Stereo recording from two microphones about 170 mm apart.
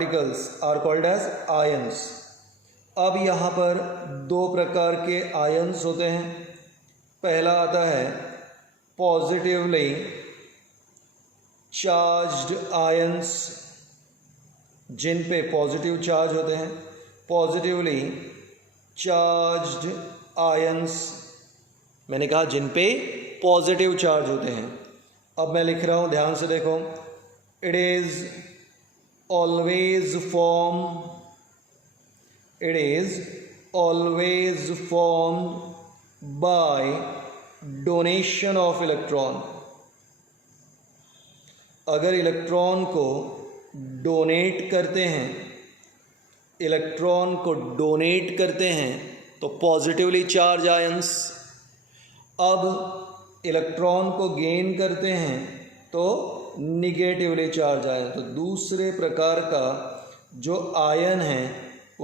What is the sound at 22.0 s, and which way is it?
Mantra, 35° right (ahead or behind).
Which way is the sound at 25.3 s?
40° right (ahead or behind).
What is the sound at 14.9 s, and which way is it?
A man's voice, 40° right (ahead or behind).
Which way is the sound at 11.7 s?
35° right (ahead or behind).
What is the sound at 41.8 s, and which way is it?
A man's voice, 40° right (ahead or behind).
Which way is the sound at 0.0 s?
40° right (ahead or behind).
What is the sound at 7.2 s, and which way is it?
A man's voice, 40° right (ahead or behind).